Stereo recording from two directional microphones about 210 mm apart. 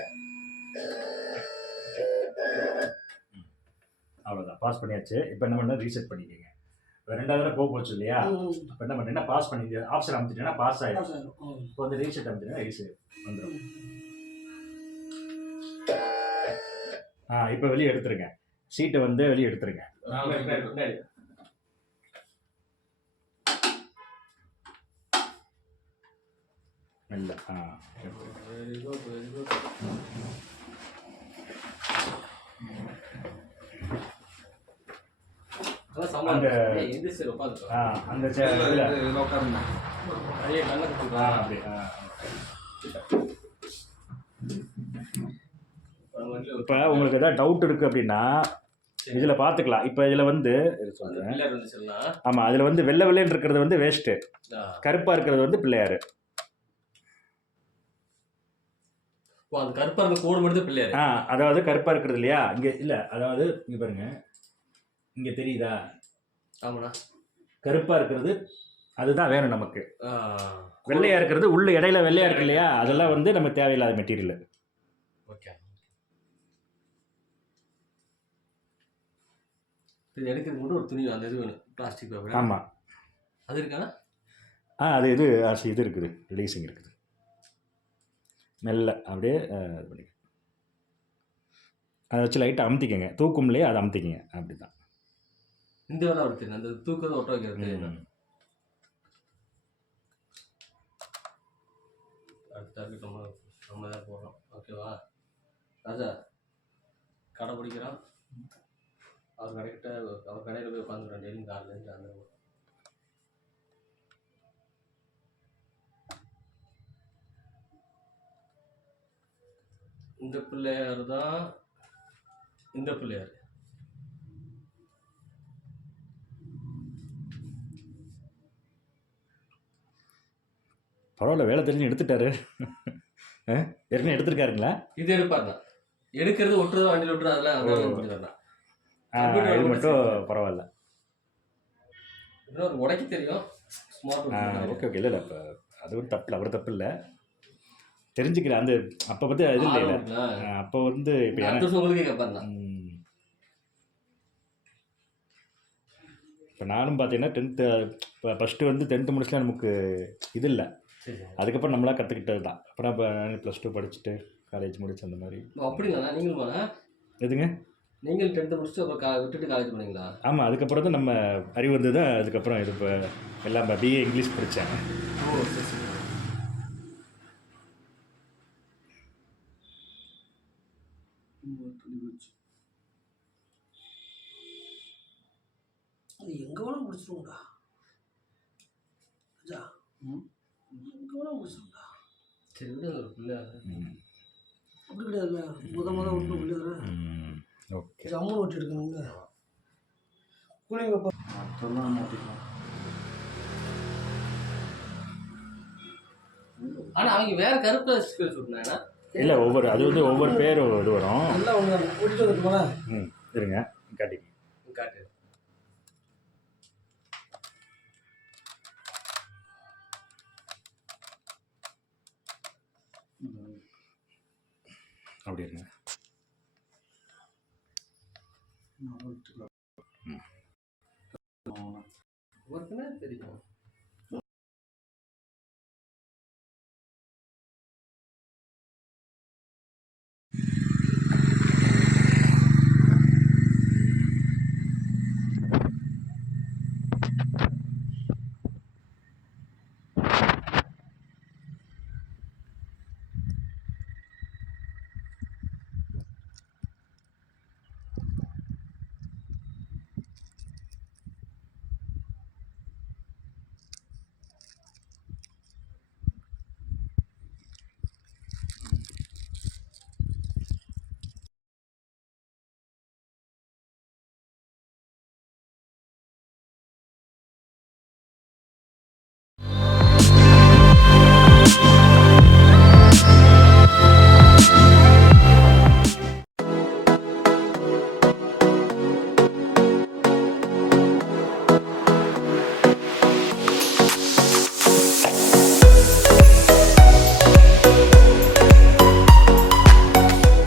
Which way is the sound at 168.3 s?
35° left (ahead or behind).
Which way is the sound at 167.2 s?
50° left (ahead or behind).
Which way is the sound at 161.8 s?
30° left (ahead or behind).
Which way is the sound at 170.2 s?
50° left (ahead or behind).